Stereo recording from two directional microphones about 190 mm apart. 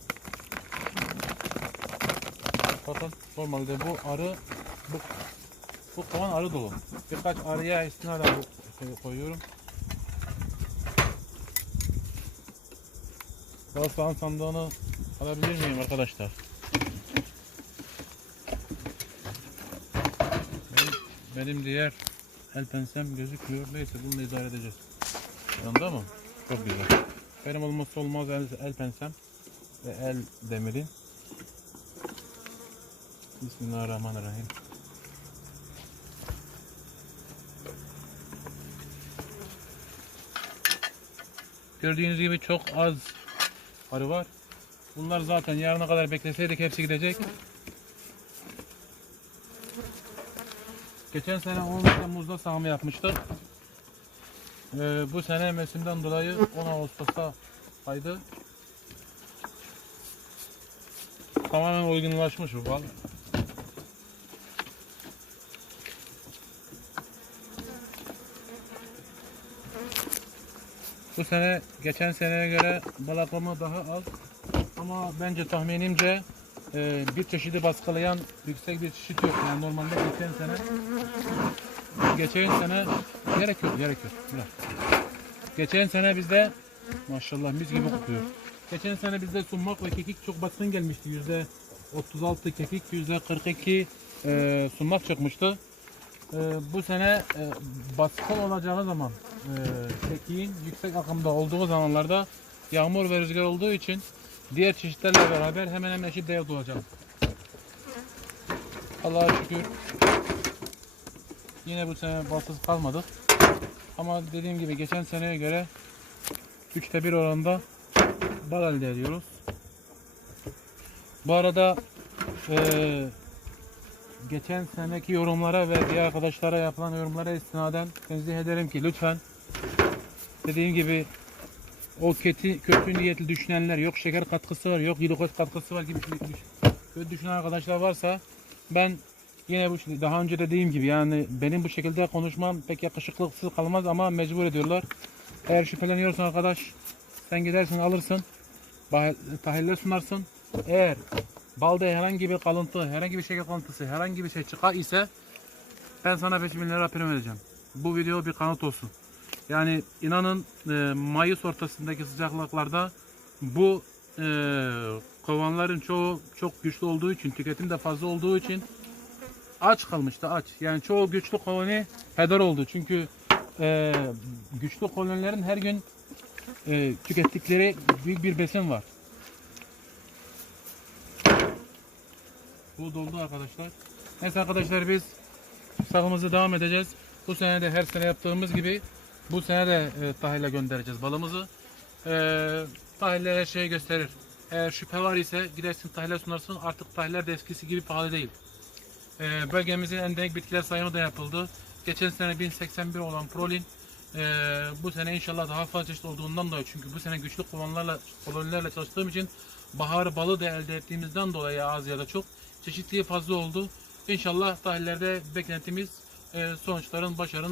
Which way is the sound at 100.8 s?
30° left (ahead or behind).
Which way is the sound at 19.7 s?
20° right (ahead or behind).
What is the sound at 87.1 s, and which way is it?
Speech, 40° left (ahead or behind).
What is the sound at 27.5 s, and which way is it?
Cricket, 45° left (ahead or behind).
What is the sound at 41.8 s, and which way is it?
Cricket, 25° left (ahead or behind).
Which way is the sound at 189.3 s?
25° left (ahead or behind).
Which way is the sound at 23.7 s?
60° left (ahead or behind).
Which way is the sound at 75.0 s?
30° left (ahead or behind).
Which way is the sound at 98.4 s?
20° left (ahead or behind).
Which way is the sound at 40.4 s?
20° left (ahead or behind).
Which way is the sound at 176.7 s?
40° left (ahead or behind).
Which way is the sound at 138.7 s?
45° left (ahead or behind).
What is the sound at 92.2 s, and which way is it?
Speech, 30° left (ahead or behind).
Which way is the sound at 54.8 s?
35° left (ahead or behind).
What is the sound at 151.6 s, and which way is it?
Cricket, 40° left (ahead or behind).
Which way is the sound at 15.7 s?
40° left (ahead or behind).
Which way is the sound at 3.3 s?
20° left (ahead or behind).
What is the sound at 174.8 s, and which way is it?
Speech, 25° left (ahead or behind).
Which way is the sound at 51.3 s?
20° left (ahead or behind).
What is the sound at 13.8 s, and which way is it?
Speech, 40° left (ahead or behind).